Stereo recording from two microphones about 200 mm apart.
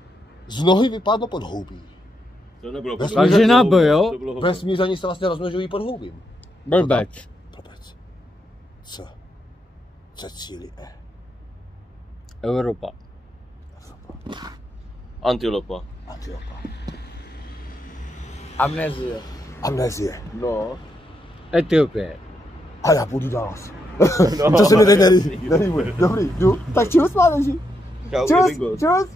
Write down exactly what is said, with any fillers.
Z nohy vypadlo podhoubí. To nebylo podhoubí. Takže nabil. Vesmířani se vlastně rozmnožují podhoubím. Blbec. Blbec. Co? Cecílie. Evropa. Evropa. Antilopa. Antilopa. Amnézie. Amnézie. No. Etiopie. A já půjdu dál. No, to se mi teď nelíbí. Dobrý, jdu. Tak čus, mládeži. Čau, čus, čus.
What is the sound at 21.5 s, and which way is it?
Speech, 5° right (ahead or behind).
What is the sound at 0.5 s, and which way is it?
A man's voice, 20° left (ahead or behind).